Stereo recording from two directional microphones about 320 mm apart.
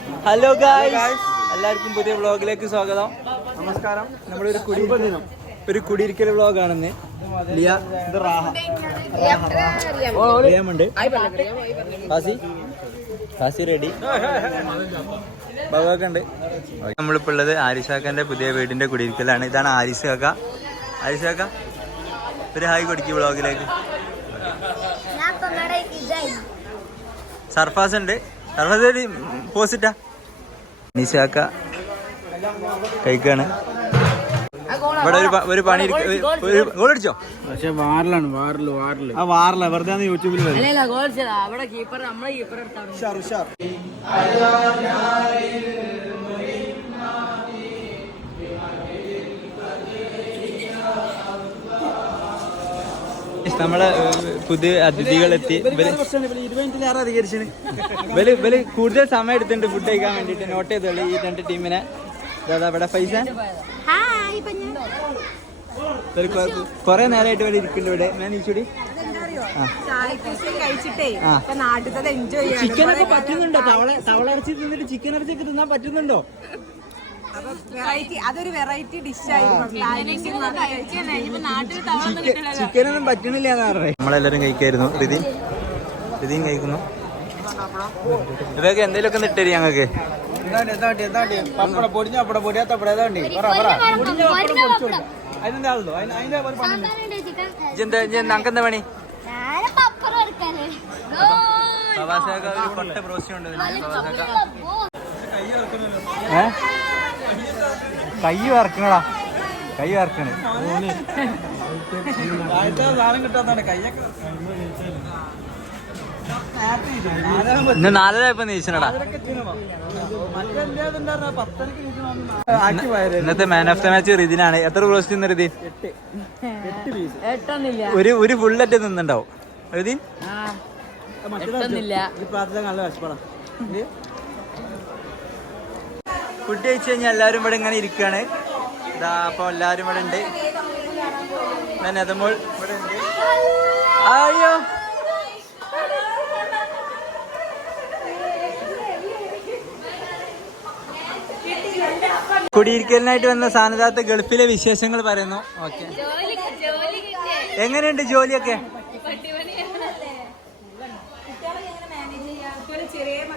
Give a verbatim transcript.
Hello guys, എല്ലാവർക്കും പുതിയ വ്ളോഗിലേക്ക് സ്വാഗതം. നമസ്കാരം. നമ്മളൊരു കുടി ഒരു കുടിയിരിക്കൽ വ്ളോഗാണെന്ന്. ലിയ റിയാമുണ്ട്. ഫാസി ഫാസി റെഡി. ബാബാക്ക ഉണ്ട്. നമ്മളിപ്പോൾ ഉള്ളത് ആരിസാക്കാന്റെ പുതിയ വീടിന്റെ കുടിയിരിക്കലാണ്. ഇതാണ് ആരിസാക്ക. ആരിസാക്ക ഒരു ഹായ് കൊടുക്കി വ്ളോഗിലേക്ക്. സർഫാസ് ഉണ്ട്. സർഫാസ് പോസിറ്റാ. നിസാക്ക കഴിക്കാണ്. ഇവിടെ ഒരു പണി ഗോളടിച്ചോ? പക്ഷെ വാറിലാണ്. വാറില് വാറില് ആ വാറില വെറുതെ യൂട്യൂബിൽ നമ്മളെ പുതിയ അതിഥികളെത്തി. ഇവര് ഇവര് കൂടുതൽ സമയം എടുത്തിട്ടുണ്ട് ഫുഡ് കഴിക്കാൻ വേണ്ടിട്ട്. നോട്ട് ചെയ്തോളൂ ഈ രണ്ട് ടീമിനെ. ഇവിടെ പൈസ കൊറേ നേരമായിട്ട് ഇവിടെ ഇരിക്കുന്നുണ്ട്. ഇവിടെ ഞാൻ ഇച്ചൂടി ചിക്കനൊക്കെ പറ്റുന്നുണ്ടോ? തവള തവള ഇറച്ചി തിന്നിട്ട് ചിക്കൻ ഇറച്ചി ഒക്കെ തിന്നാൻ പറ്റുന്നുണ്ടോ? അതൊരു വെറൈറ്റി ചിക്കനൊന്നും പറ്റണില്ല എന്ന് പറഞ്ഞേ. നമ്മളെല്ലാരും കഴിക്കായിരുന്നു. റിതി റിതിയും കഴിക്കുന്നു. ഇതൊക്കെ എന്തെങ്കിലുമൊക്കെ നിട്ടരി ഞങ്ങൾക്ക്. നമുക്കെന്താ പണി? കൊട്ട ബ്രോസ്റ്റ് ഉണ്ട്. ഏ കൈ വറക്കണടാ, കൈ വറക്കണേ. ഇന്ന് നാലര ഇപ്പൊ നീച്ചണടാ. ഇന്നത്തെ മാൻ ഓഫ് ദ മാച്ച് റിതിനാണ്. എത്ര ബ്രോസ്റ്റ് തിന്ന റിതി? ഒരു ഒരു ഫുള്ളറ്റ് നിന്നുണ്ടാവും റിതി. ഫുഡ് കഴിച്ചു കഴിഞ്ഞാൽ എല്ലാവരും ഇവിടെ ഇങ്ങനെ ഇരിക്കുകയാണ്. ഇതാ അപ്പോൾ എല്ലാവരും ഇവിടെ ഉണ്ട്. ഞാൻ അതുമ്പോൾ ഇവിടെ ഉണ്ട്. അയ്യോ കുടിയിരിക്കലിനായിട്ട് വന്ന സാനദാത്ത ഗൾഫിലെ വിശേഷങ്ങൾ പറയുന്നു. ഓക്കെ, എങ്ങനെയുണ്ട് ജോലിയൊക്കെ?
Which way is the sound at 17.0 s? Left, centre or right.
Centre.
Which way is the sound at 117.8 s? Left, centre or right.
Centre.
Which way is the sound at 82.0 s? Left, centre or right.
Centre.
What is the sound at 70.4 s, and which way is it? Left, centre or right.
Speech, centre.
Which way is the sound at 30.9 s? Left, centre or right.
Centre.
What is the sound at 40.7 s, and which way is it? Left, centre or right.
Speech, centre.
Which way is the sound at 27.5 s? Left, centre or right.
Centre.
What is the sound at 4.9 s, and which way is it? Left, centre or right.
Speech, centre.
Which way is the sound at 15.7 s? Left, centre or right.
Centre.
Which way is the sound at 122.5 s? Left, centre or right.
Centre.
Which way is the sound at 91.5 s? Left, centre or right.
Centre.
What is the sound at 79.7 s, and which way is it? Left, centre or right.
A woman's voice, centre.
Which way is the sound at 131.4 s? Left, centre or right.
Centre.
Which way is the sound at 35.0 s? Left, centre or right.
Centre.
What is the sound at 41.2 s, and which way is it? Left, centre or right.
A man's voice, centre.